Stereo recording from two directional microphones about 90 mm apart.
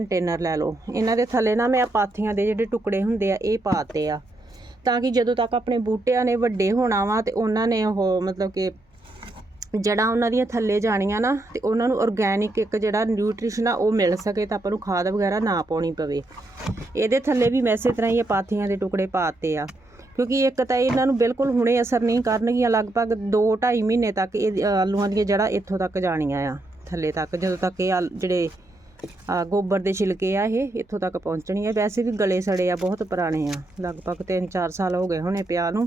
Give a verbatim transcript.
Container ਲੈ ਲਓ। ਇਹਨਾਂ ਦੇ ਥੱਲੇ ਨਾ ਮੈਂ ਪਾਥੀਆਂ ਦੇ ਜਿਹੜੇ ਟੁਕੜੇ ਹੁੰਦੇ ਆ ਇਹ ਪਾਤੇ ਆ, ਤਾਂ ਕਿ ਜਦੋਂ ਤੱਕ ਆਪਣੇ ਬੂਟਿਆਂ ਨੇ ਵੱਡੇ ਹੋਣਾ ਵਾ ਤੇ ਉਹਨਾਂ ਨੇ ਉਹ ਮਤਲਬ ਕਿ ਜੜ੍ਹਾਂ ਉਹਨਾਂ ਦੀਆਂ ਥੱਲੇ ਜਾਣੀਆਂ ਨਾ, ਤੇ ਉਹਨਾਂ ਨੂੰ ਔਰਗੈਨਿਕ ਇੱਕ ਜਿਹੜਾ ਨਿਊਟ੍ਰੀਸ਼ਨ ਆ ਉਹ ਮਿਲ ਸਕੇ, ਤਾਂ ਆਪਾਂ ਨੂੰ ਖਾਦ ਵਗੈਰਾ ਨਾ ਪਾਉਣੀ ਪਵੇ। ਇਹਦੇ ਥੱਲੇ ਵੀ ਮੈਂ ਇਸੇ ਤਰ੍ਹਾਂ ਹੀ ਪਾਥੀਆਂ ਦੇ ਟੁਕੜੇ ਪਾਤੇ ਆ, ਕਿਉਂਕਿ ਇੱਕ ਤਾਂ ਇਹਨਾਂ ਨੂੰ ਬਿਲਕੁਲ ਹੁਣੇ ਅਸਰ ਨਹੀਂ ਕਰਨਗੀਆਂ, ਲਗਭਗ ਦੋ ਢਾਈ ਮਹੀਨੇ ਤੱਕ ਇਹ ਆਲੂਆਂ ਦੀਆਂ ਜੜ੍ਹਾਂ ਇੱਥੋਂ ਤੱਕ ਜਾਣੀਆਂ ਆ ਥੱਲੇ ਤੱਕ, ਜਦੋਂ ਤੱਕ ਇਹ ਜਿਹੜੇ ਗੋਬਰ ਦੇ ਛਿਲਕੇ ਆ ਇਹ ਇੱਥੋਂ ਤੱਕ ਪਹੁੰਚਣੀ ਆ। ਵੈਸੇ ਵੀ ਗਲੇ ਸੜੇ ਆ, ਬਹੁਤ ਪੁਰਾਣੇ ਆ, ਲਗਭਗ ਤਿੰਨ ਚਾਰ ਸਾਲ ਹੋ ਗਏ ਹੋਣੇ ਪਿਆ ਨੂੰ,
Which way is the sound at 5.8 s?
40° right (ahead or behind).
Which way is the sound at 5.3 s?
75° right (ahead or behind).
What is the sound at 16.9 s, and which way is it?
Speech, 30° right (ahead or behind).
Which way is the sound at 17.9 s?
25° right (ahead or behind).